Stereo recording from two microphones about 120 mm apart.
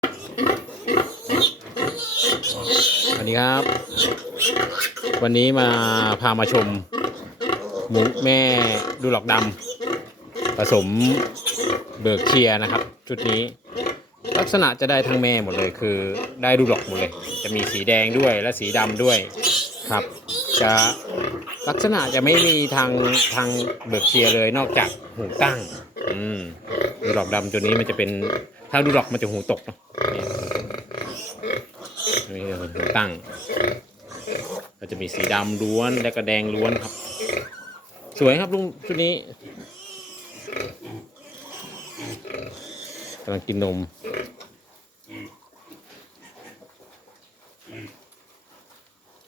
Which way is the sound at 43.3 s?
25° left (ahead or behind).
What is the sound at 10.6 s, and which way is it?
Speech, 25° left (ahead or behind).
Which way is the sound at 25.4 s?
5° left (ahead or behind).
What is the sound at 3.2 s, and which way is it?
Speech, 25° left (ahead or behind).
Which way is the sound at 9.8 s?
50° left (ahead or behind).